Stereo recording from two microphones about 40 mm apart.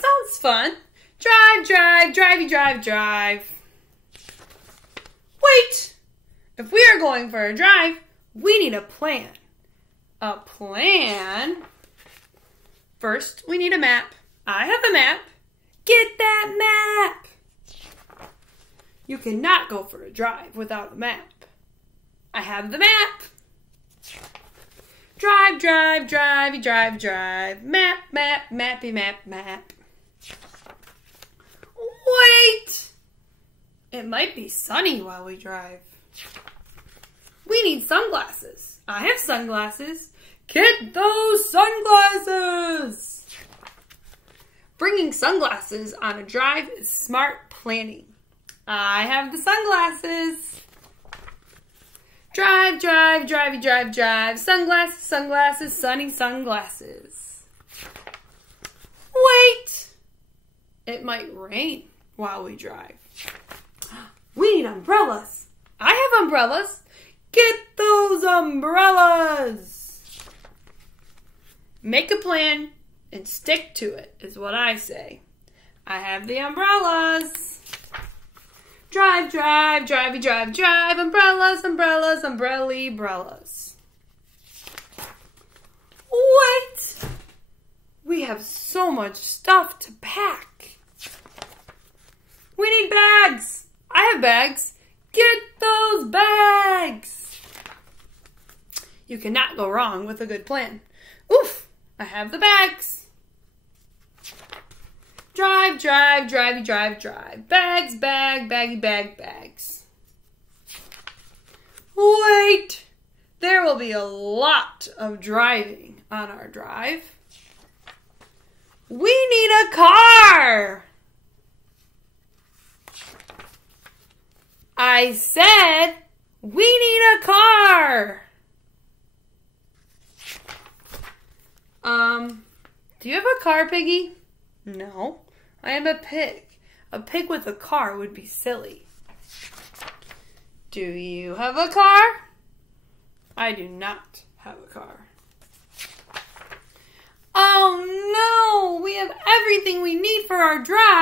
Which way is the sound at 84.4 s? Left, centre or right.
Right.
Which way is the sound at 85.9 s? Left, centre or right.
Right.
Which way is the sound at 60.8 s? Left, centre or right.
Right.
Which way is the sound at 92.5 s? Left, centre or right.
Right.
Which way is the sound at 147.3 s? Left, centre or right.
Right.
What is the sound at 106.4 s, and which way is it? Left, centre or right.
A woman's voice, right.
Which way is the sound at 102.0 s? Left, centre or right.
Right.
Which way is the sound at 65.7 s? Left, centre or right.
Right.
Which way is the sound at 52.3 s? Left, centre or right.
Right.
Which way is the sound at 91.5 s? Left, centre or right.
Right.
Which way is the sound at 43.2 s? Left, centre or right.
Right.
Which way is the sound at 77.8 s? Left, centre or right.
Right.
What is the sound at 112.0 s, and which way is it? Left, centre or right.
Speech, right.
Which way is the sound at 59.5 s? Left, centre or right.
Right.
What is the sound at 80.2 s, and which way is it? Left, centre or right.
Speech, centre.